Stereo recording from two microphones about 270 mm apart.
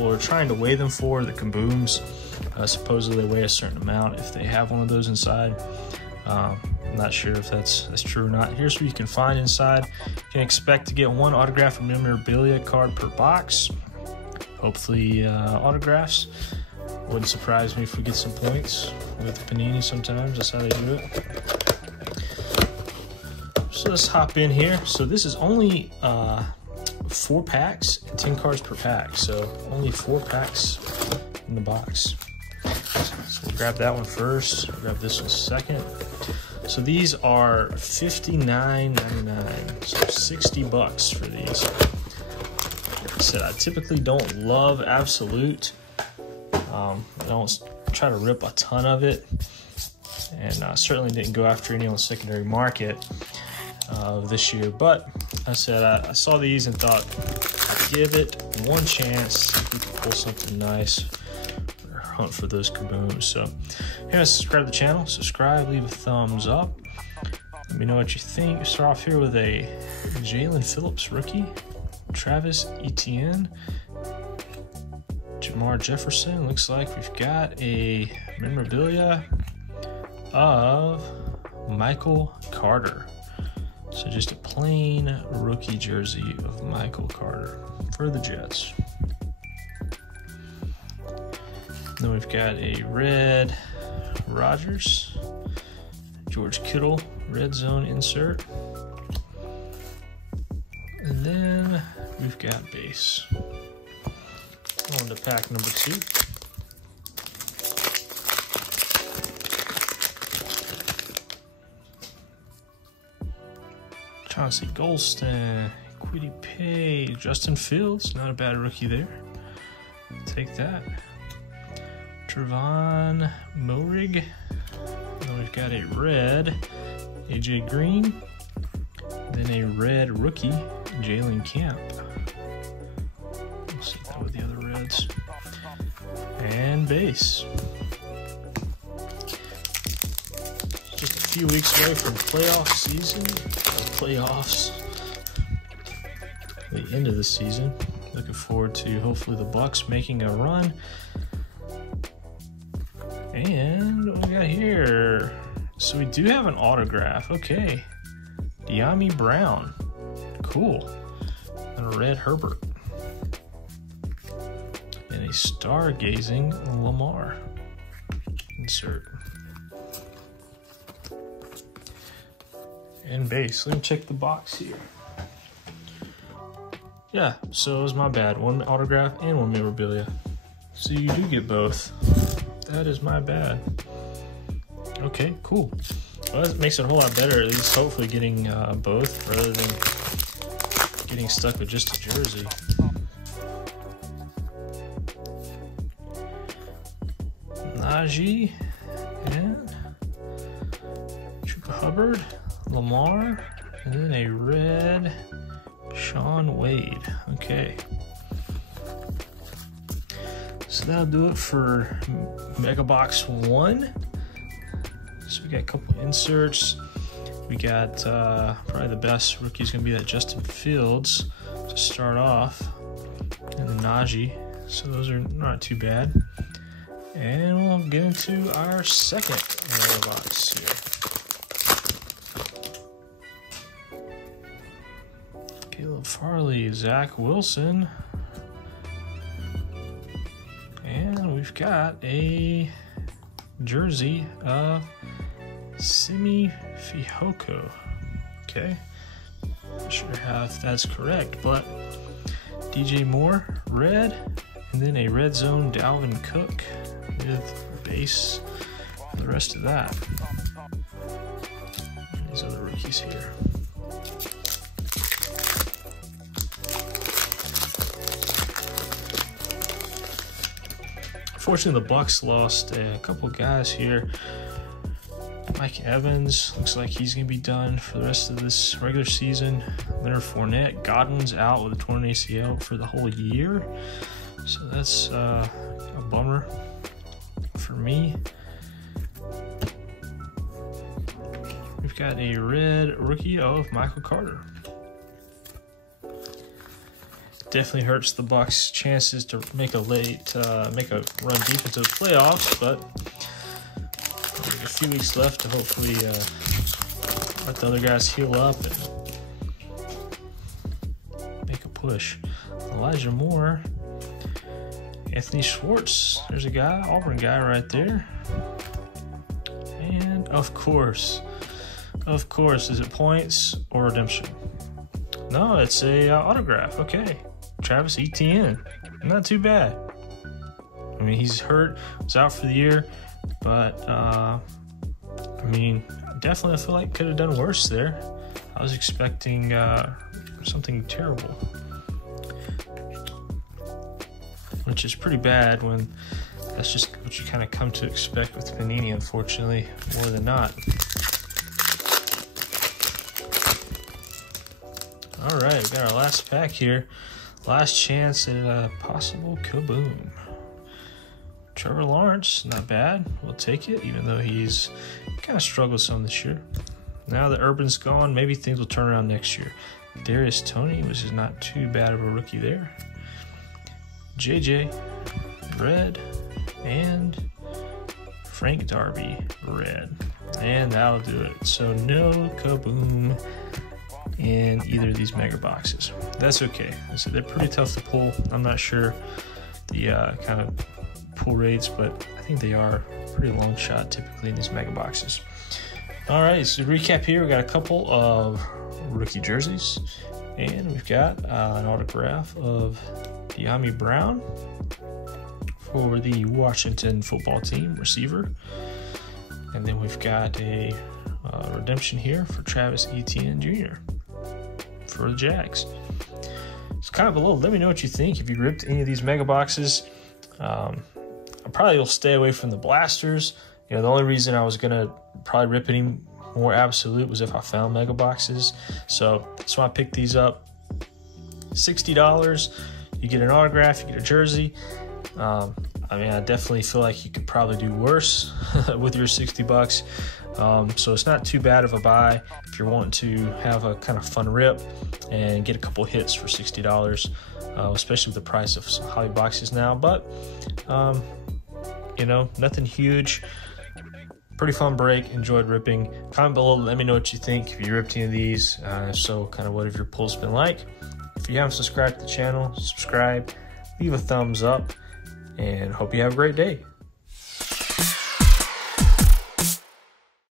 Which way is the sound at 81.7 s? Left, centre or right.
Left.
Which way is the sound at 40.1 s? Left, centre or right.
Left.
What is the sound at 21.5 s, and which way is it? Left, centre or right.
Typing, centre.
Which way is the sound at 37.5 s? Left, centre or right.
Left.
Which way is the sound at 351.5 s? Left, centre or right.
Centre.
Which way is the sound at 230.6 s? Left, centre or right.
Centre.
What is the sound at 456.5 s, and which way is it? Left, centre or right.
Speech, left.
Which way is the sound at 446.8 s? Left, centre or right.
Left.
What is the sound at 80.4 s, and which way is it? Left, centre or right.
Speech, left.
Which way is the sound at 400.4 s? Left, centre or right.
Left.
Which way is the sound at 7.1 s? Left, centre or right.
Left.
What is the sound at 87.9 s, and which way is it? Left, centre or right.
Speech, centre.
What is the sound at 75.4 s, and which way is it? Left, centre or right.
Speech, left.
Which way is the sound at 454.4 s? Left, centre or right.
Centre.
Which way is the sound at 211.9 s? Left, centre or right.
Centre.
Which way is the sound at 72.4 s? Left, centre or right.
Left.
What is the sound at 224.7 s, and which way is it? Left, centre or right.
Speech, left.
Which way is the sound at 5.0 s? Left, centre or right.
Left.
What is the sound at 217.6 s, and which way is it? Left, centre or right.
Speech, left.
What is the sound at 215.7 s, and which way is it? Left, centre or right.
Speech, left.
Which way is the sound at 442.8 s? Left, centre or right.
Left.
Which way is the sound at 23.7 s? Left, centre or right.
Centre.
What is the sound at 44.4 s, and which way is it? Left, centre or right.
Speech, left.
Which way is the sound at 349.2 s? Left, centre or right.
Left.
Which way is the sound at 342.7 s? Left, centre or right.
Centre.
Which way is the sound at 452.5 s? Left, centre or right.
Left.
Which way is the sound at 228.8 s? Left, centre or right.
Centre.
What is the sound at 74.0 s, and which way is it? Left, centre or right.
Music, centre.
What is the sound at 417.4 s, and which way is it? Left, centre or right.
Speech, left.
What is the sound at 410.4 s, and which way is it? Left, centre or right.
Speech, left.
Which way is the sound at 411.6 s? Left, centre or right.
Left.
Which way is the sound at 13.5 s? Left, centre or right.
Left.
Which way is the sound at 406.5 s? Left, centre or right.
Left.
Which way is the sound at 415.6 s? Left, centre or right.
Left.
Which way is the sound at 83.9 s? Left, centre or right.
Left.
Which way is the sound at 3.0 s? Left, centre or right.
Left.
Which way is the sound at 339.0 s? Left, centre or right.
Left.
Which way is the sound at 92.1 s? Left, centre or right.
Left.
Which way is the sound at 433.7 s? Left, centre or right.
Left.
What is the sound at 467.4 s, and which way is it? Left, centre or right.
Music, centre.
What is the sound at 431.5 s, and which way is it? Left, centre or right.
Speech, left.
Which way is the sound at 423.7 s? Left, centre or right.
Centre.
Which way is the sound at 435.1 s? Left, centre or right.
Centre.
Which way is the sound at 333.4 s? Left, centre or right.
Left.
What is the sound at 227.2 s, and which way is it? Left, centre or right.
Speech, left.